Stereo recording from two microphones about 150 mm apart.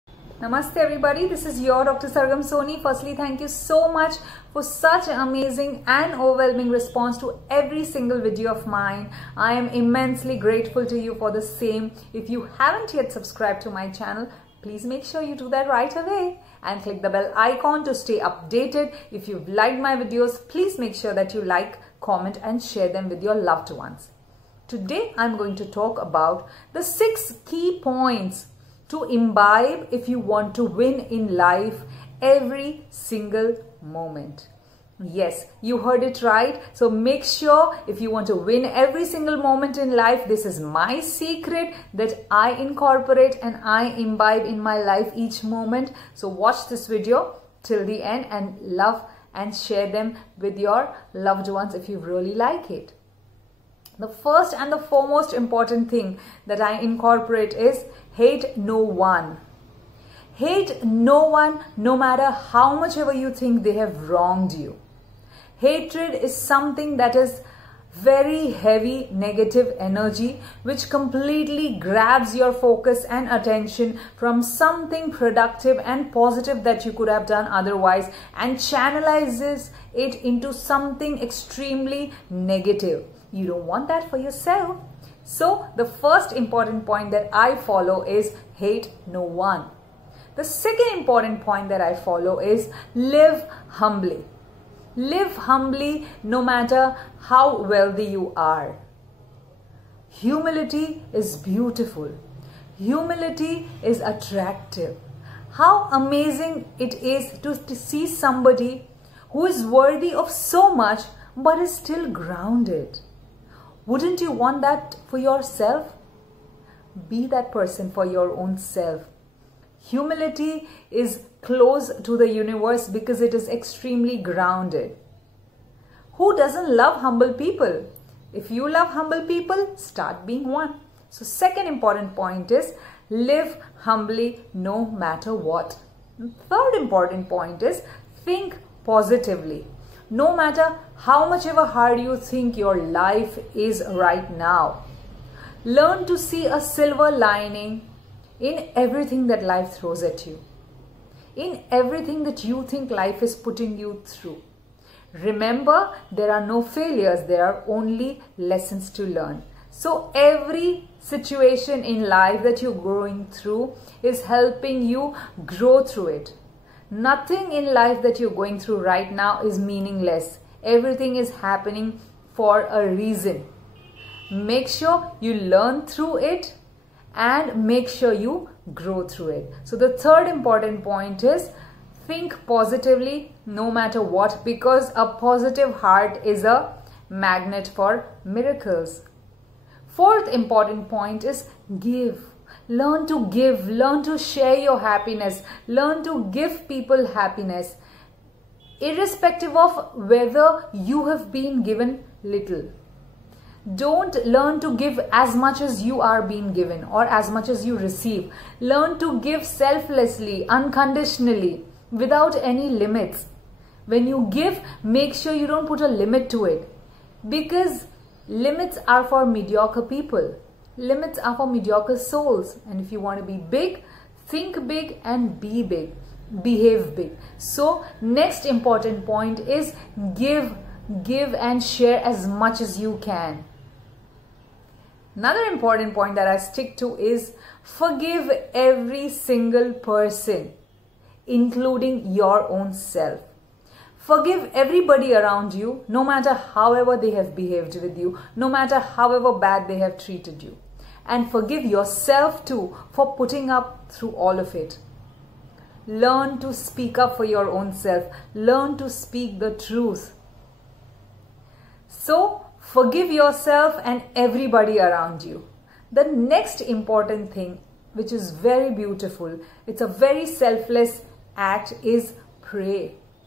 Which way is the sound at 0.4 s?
Centre (ahead or behind).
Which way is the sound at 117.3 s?
Centre (ahead or behind).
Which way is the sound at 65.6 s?
5° right (ahead or behind).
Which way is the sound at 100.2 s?
Centre (ahead or behind).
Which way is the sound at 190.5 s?
Centre (ahead or behind).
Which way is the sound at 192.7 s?
10° right (ahead or behind).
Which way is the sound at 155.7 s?
Centre (ahead or behind).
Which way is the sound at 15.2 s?
Centre (ahead or behind).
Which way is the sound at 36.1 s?
Centre (ahead or behind).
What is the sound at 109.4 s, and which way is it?
A woman's voice, centre (ahead or behind).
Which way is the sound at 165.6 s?
5° left (ahead or behind).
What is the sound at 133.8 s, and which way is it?
Speech, 5° left (ahead or behind).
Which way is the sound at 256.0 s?
Centre (ahead or behind).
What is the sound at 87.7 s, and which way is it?
Speech, 15° left (ahead or behind).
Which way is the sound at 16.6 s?
5° right (ahead or behind).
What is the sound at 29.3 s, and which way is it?
Speech, centre (ahead or behind).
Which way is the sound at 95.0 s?
5° left (ahead or behind).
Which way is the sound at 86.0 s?
Centre (ahead or behind).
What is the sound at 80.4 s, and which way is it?
A woman's voice, centre (ahead or behind).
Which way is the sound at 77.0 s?
10° left (ahead or behind).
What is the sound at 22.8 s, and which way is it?
Speech, centre (ahead or behind).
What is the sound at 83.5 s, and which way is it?
A woman's voice, centre (ahead or behind).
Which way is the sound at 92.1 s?
15° left (ahead or behind).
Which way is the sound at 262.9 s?
5° right (ahead or behind).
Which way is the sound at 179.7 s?
Centre (ahead or behind).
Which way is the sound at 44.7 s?
10° right (ahead or behind).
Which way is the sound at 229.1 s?
10° left (ahead or behind).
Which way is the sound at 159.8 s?
5° right (ahead or behind).